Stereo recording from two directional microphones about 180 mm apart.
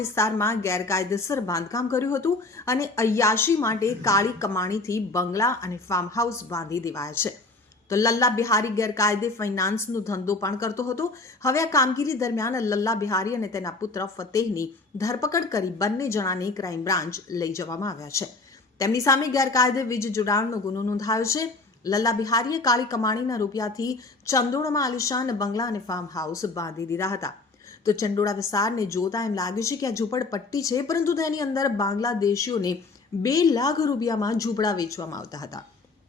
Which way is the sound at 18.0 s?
15° left (ahead or behind).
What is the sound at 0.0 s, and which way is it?
A woman's voice, 15° left (ahead or behind).